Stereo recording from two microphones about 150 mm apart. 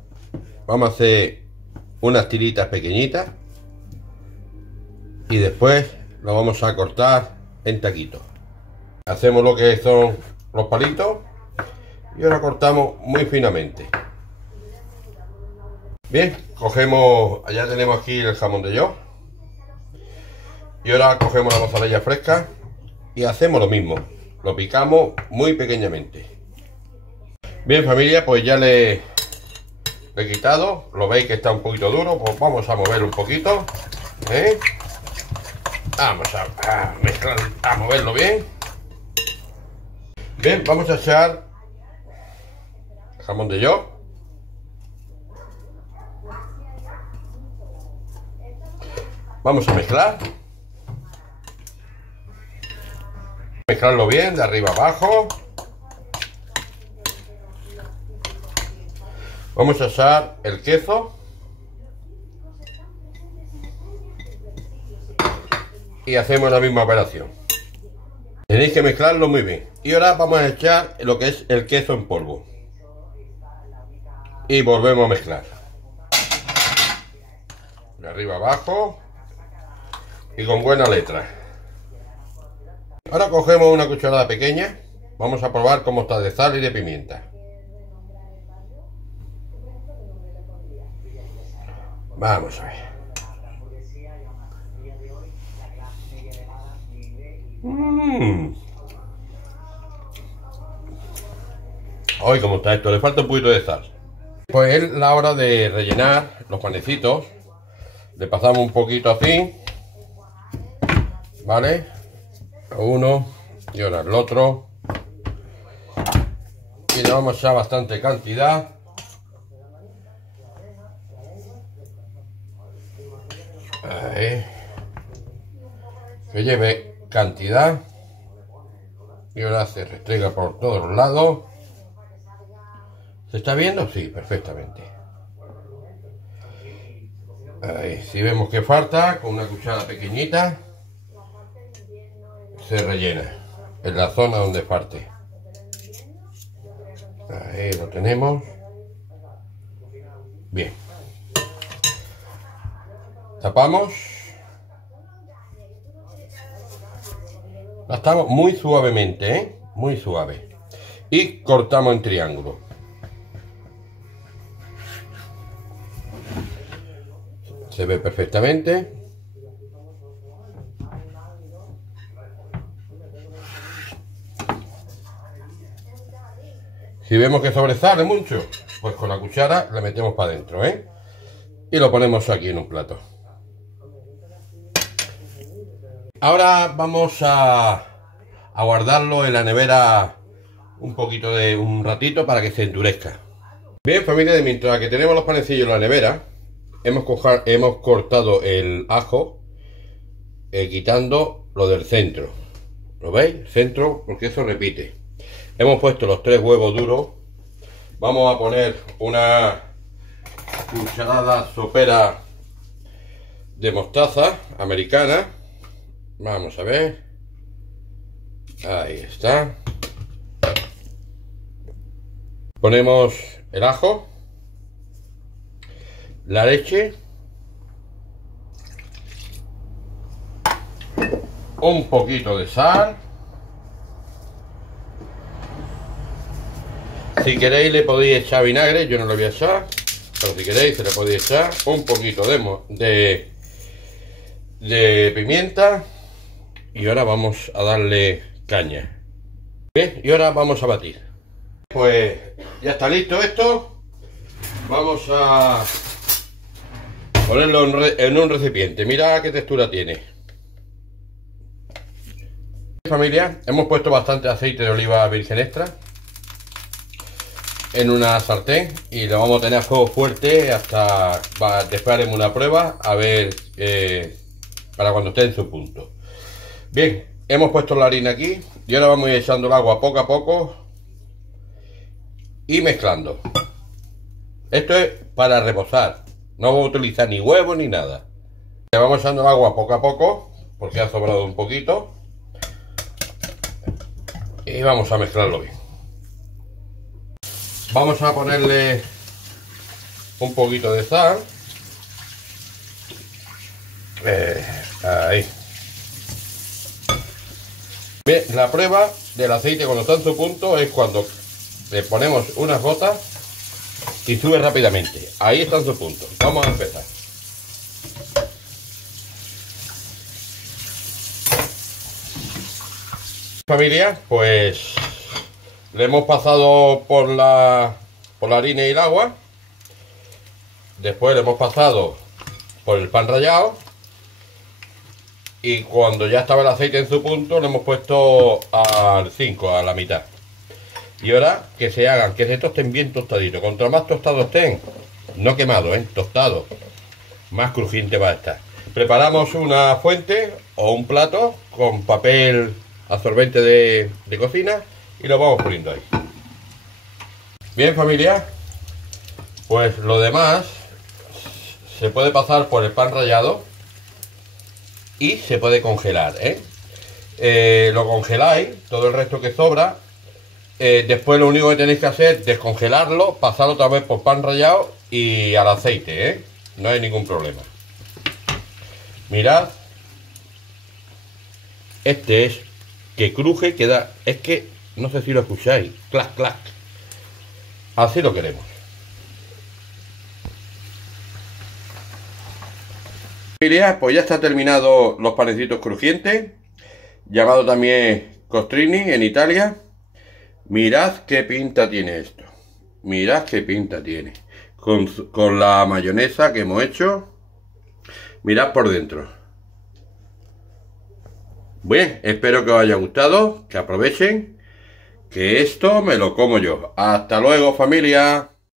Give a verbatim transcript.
Vamos a hacer unas tiritas pequeñitas y después lo vamos a cortar en taquitos. Hacemos lo que son los palitos y ahora cortamos muy finamente. Bien, cogemos, allá tenemos aquí el jamón de york y ahora cogemos la mozzarella fresca y hacemos lo mismo, lo picamos muy pequeñamente. Bien, familia, pues ya le, le he quitado, lo veis que está un poquito duro, pues vamos a moverlo un poquito, ¿eh? Vamos a, a mezclar, a moverlo bien. Bien, vamos a echar jamón de york. Vamos a mezclar. Mezclarlo bien de arriba abajo. Vamos a echar el queso. Y hacemos la misma operación. Tenéis que mezclarlo muy bien. Y ahora vamos a echar lo que es el queso en polvo. Y volvemos a mezclar. De arriba abajo. Y con buena letra. Ahora cogemos una cucharada pequeña. Vamos a probar cómo está de sal y de pimienta. Vamos a ver. Mmm. Ay, cómo está esto. Le falta un poquito de sal. Pues es la hora de rellenar los panecitos. Le pasamos un poquito así. Vale. Uno. Y ahora el otro. Y le vamos a echar bastante cantidad. Ahí. Que lleve cantidad. Y ahora se restriega por todos los lados. ¿Se está viendo? Sí, perfectamente. Ahí, si vemos que falta, con una cuchara pequeñita se rellena en la zona donde falte. Ahí lo tenemos. Bien. Tapamos. Aplastamos muy suavemente, ¿eh? Muy suave. Y cortamos en triángulo. Se ve perfectamente. Si vemos que sobresale mucho, pues con la cuchara le metemos para adentro, ¿eh? Y lo ponemos aquí en un plato. Ahora vamos a, a guardarlo en la nevera un poquito de un ratito para que se endurezca. Bien, familia, de mientras que tenemos los panecillos en la nevera, hemos, coja, hemos cortado el ajo eh, quitando lo del centro. ¿Lo veis? Centro, porque eso repite. Hemos puesto los tres huevos duros. Vamos a poner una cucharada sopera de mostaza americana. Vamos a ver. Ahí está. Ponemos el ajo. La leche, un poquito de sal. Si queréis le podéis echar vinagre, yo no lo voy a echar, pero si queréis se le podéis echar un poquito de, de, de pimienta. Y ahora vamos a darle caña. Bien, y ahora vamos a batir. Pues ya está listo esto. Vamos a ponerlo en, re, en un recipiente. Mira qué textura tiene. Familia, hemos puesto bastante aceite de oliva virgen extra en una sartén y lo vamos a tener a fuego fuerte hasta va, después haremos una prueba a ver eh, para cuando esté en su punto. Bien, hemos puesto la harina aquí y ahora vamos a ir echando el agua poco a poco y mezclando. Esto es para reposar, no vamos a utilizar ni huevo ni nada. Le vamos echando el agua poco a poco porque ha sobrado un poquito y vamos a mezclarlo bien. Vamos a ponerle un poquito de sal. Eh, ahí. Bien, la prueba del aceite cuando está en su punto es cuando le ponemos unas gotas y sube rápidamente. Ahí está en su punto. Vamos a empezar. Familia, pues le hemos pasado por la, por la harina y el agua. Después le hemos pasado por el pan rallado. Y cuando ya estaba el aceite en su punto, le hemos puesto al cinco, a la mitad. Y ahora que se hagan, que se tosten bien tostaditos. Contra más tostados estén, no quemados, ¿eh? Tostados, más crujiente va a estar. Preparamos una fuente o un plato con papel absorbente de, de cocina y lo vamos poniendo ahí. Bien, familia, pues lo demás se puede pasar por el pan rallado y se puede congelar, ¿eh? Eh, lo congeláis, todo el resto que sobra. Eh, después lo único que tenéis que hacer es descongelarlo, pasarlo otra vez por pan rallado y al aceite, ¿eh? No hay ningún problema. Mirad, este es que cruje, queda, es que no sé si lo escucháis, clac, clac. Así lo queremos. Pues ya está terminado los panecitos crujientes, llamado también costrini en Italia. Mirad qué pinta tiene esto. Mirad qué pinta tiene. Con, con la mayonesa que hemos hecho. Mirad por dentro. Bien, espero que os haya gustado, que aprovechen, que esto me lo como yo. Hasta luego, familia.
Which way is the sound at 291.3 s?
30° right (ahead or behind).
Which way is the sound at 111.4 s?
35° right (ahead or behind).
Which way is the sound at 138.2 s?
30° right (ahead or behind).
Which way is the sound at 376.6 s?
35° right (ahead or behind).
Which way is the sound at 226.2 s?
40° right (ahead or behind).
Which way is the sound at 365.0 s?
40° right (ahead or behind).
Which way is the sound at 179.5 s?
30° right (ahead or behind).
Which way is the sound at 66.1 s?
20° right (ahead or behind).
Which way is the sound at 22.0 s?
25° right (ahead or behind).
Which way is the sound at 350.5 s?
50° right (ahead or behind).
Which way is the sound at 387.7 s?
40° right (ahead or behind).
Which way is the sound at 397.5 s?
10° left (ahead or behind).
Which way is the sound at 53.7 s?
20° right (ahead or behind).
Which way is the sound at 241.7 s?
40° right (ahead or behind).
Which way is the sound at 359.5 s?
35° right (ahead or behind).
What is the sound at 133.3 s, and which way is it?
Speech, 30° right (ahead or behind).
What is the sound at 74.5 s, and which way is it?
Speech, 35° right (ahead or behind).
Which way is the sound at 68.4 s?
25° right (ahead or behind).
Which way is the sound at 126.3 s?
30° right (ahead or behind).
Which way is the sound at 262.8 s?
25° right (ahead or behind).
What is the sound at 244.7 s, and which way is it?
Speech, 35° right (ahead or behind).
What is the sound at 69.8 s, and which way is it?
Speech, 30° right (ahead or behind).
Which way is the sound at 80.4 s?
25° right (ahead or behind).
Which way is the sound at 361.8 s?
35° right (ahead or behind).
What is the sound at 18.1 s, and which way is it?
Speech, 20° right (ahead or behind).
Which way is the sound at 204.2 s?
85° right.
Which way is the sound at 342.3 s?
50° right (ahead or behind).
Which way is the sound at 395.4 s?
Centre (ahead or behind).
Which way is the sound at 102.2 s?
25° right (ahead or behind).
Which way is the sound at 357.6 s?
40° right (ahead or behind).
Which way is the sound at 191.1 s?
30° right (ahead or behind).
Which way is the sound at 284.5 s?
30° right (ahead or behind).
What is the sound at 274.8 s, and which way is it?
Speech, 30° right (ahead or behind).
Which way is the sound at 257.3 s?
60° right (ahead or behind).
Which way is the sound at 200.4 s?
45° right (ahead or behind).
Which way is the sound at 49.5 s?
25° right (ahead or behind).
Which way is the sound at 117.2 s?
30° right (ahead or behind).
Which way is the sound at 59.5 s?
25° right (ahead or behind).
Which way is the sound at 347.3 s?
50° right (ahead or behind).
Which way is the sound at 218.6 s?
55° right (ahead or behind).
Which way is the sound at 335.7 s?
45° right (ahead or behind).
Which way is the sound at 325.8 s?
50° right (ahead or behind).